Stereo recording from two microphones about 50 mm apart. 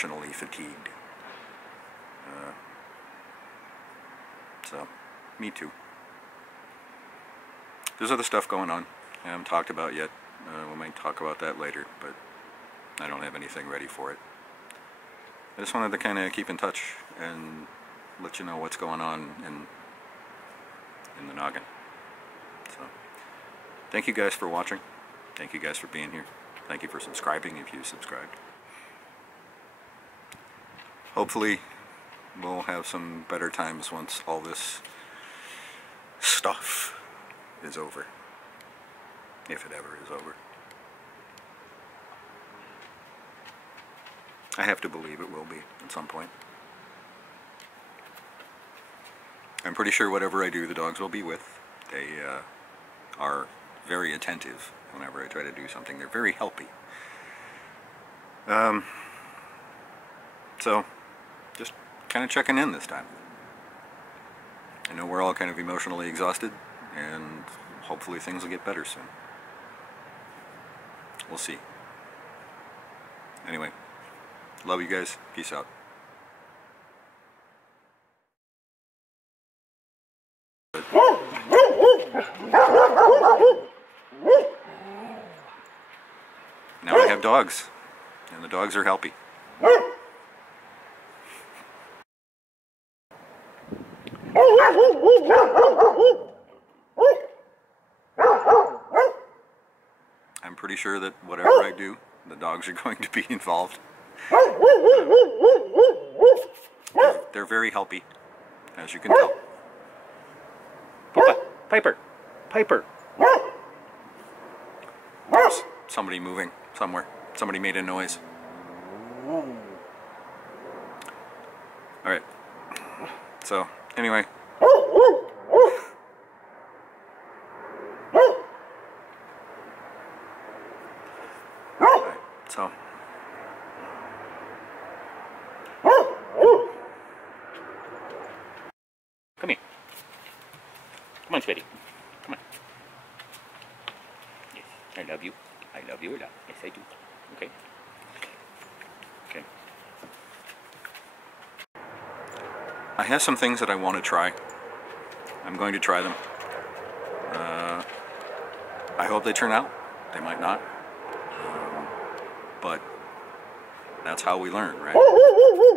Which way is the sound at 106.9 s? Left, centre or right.
Right.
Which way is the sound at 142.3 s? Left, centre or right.
Centre.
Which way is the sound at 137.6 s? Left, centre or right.
Centre.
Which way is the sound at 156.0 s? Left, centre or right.
Left.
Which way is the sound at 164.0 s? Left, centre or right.
Centre.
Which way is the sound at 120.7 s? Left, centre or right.
Centre.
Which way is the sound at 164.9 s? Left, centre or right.
Right.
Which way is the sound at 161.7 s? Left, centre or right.
Centre.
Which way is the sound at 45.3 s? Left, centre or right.
Centre.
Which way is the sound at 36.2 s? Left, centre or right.
Centre.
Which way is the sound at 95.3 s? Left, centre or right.
Centre.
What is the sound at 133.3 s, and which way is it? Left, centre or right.
Vehicle, centre.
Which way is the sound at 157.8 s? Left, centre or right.
Left.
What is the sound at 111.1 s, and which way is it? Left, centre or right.
Dog, centre.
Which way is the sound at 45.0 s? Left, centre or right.
Centre.